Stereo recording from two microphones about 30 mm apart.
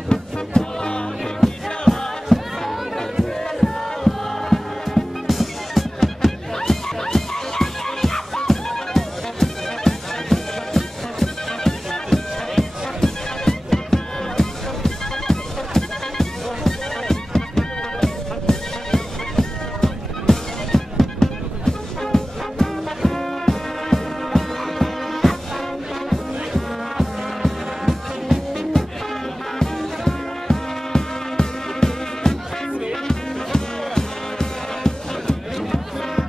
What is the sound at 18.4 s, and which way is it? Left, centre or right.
Music, centre.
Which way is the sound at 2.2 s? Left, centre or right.
Centre.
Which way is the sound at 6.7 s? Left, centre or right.
Centre.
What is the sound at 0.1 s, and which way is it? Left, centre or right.
Music, left.